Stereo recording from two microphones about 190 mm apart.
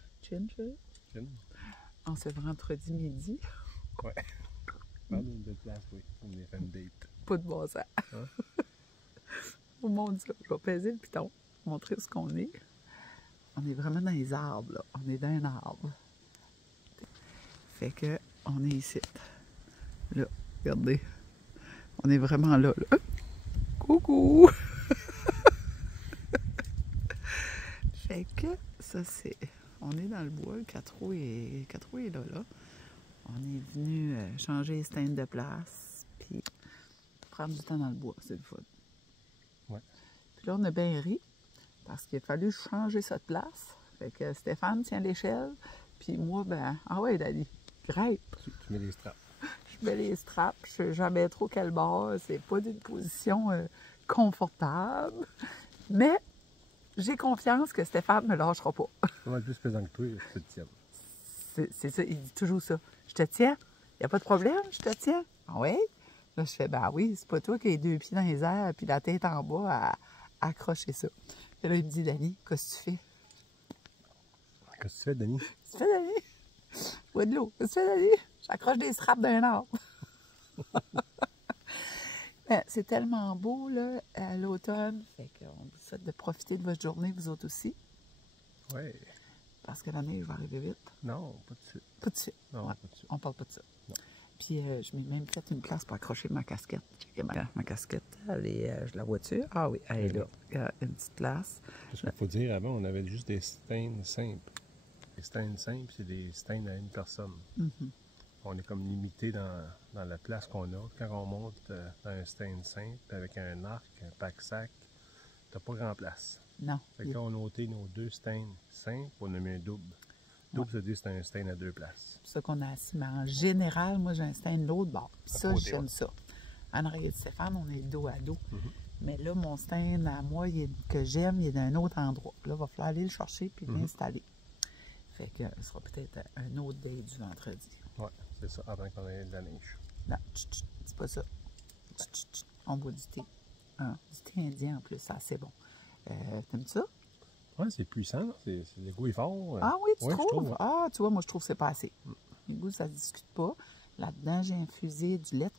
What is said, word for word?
Ginger. Ginger. On se vendredi midi. Ouais. Pas d'une belle place, oui. On est une date. Pas de bon sens. Hein? Oh mon Dieu, je vais peser le piton, montrer ce qu'on est. On est vraiment dans les arbres, là. On est dans un arbre. Fait que, on est ici. Là, regardez. On est vraiment là, là. Coucou! Fait que, ça c'est... On est dans le bois, le quatre roues est, quatre roues est là, là. On est venu euh, changer les stands de place, puis prendre du temps dans le bois, c'est le fun. Ouais. Puis là, on a bien ri, parce qu'il a fallu changer ça de place. Fait que Stéphane tient l'échelle, puis moi, ben, ah ouais, Daddy, grimpe. Tu, tu mets les straps. Je mets les straps, je sais jamais trop quel bord, c'est pas d'une position euh, confortable, mais j'ai confiance que Stéphane ne me lâchera pas. On va plus pesant que toi, je te tiens. C'est ça, il dit toujours ça. Je te tiens, il n'y a pas de problème, je te tiens. Ah oui? Là, je fais, ben oui, c'est pas toi qui as les deux pieds dans les airs puis la tête en bas à, à accrocher ça. Et là, il me dit, Dani, qu'est-ce que tu fais? Qu'est-ce que tu fais, Dani? Qu'est-ce que tu fais, Dani? Ouais, de l'eau. Qu'est-ce que tu fais, Dani? J'accroche des straps d'un arbre. C'est tellement beau, là, à l'automne. Fait qu'on vous souhaite de profiter de votre journée, vous autres aussi. Oui. Parce que la neige va arriver vite. Non, pas de suite. Pas de suite. Non, ouais. Pas de suite. On parle pas de ça. Non. Puis, euh, je m'ai même fait une place pour accrocher ma casquette. Ma, ma casquette, elle est, euh, je la vois-tu? Ah oui, elle est là. Il y a une petite place. Parce qu'il faut dire, avant, on avait juste des stands simples. Les stands simples, c'est des stands à une personne. Mm-hmm. On est comme limité dans, dans la place qu'on a. Quand on monte euh, dans un stand simple, avec un arc, un pack-sac, t'as pas grand place. Non. Fait que quand on a ôté nos deux stands simples, on a mis un double. Double, ouais. Ça veut dire que c'est un stand à deux places. C'est ça qu'on a assis. Mais en général, moi, j'ai un stand l'autre bord. Puis ça, j'aime ça. En arrière de Stéphane, on est dos à dos. Mm-hmm. Mais là, mon stand à moi, il est, que j'aime, il est d'un autre endroit. Là, il va falloir aller le chercher puis mm-hmm. l'installer. Fait que ce sera peut-être un autre day du vendredi. Oui, c'est ça, avant qu'on ait de la neige. Non, c'est pas ça. On boit du thé. Ah, du thé indien en plus, ça, c'est bon. Euh, T'aimes ça? Oui, c'est puissant. C'est, le goût est fort. Ah oui, tu ouais, trouves? trouve, ouais. Ah, tu vois, moi, je trouve que c'est pas assez. Mm. Le goût, ça ne se discute pas. Là-dedans, j'ai infusé du lait de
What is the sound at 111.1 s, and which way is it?
Speech, 10° right (ahead or behind).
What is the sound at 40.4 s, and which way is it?
Speech, 15° left (ahead or behind).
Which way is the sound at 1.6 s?
10° left (ahead or behind).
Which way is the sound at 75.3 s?
25° left (ahead or behind).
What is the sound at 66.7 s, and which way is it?
Speech, 15° left (ahead or behind).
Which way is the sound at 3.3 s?
10° left (ahead or behind).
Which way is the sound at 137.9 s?
20° right (ahead or behind).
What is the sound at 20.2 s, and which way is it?
Speech, 5° left (ahead or behind).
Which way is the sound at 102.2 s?
45° right (ahead or behind).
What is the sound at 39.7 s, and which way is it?
Speech, 15° right (ahead or behind).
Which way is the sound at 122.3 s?
25° left (ahead or behind).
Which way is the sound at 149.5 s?
15° left (ahead or behind).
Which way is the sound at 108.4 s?
20° right (ahead or behind).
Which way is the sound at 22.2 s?
Centre (ahead or behind).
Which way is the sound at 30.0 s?
5° left (ahead or behind).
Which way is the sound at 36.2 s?
15° left (ahead or behind).